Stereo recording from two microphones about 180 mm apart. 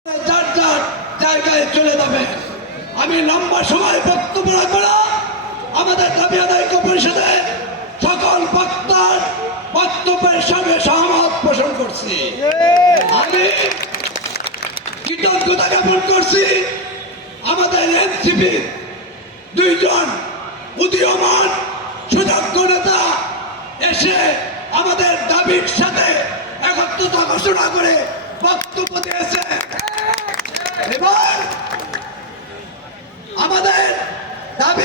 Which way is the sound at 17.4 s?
35° left (ahead or behind).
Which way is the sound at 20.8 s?
35° left (ahead or behind).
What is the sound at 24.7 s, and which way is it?
A man's voice, 35° left (ahead or behind).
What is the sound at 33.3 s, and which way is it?
A man's voice, 30° left (ahead or behind).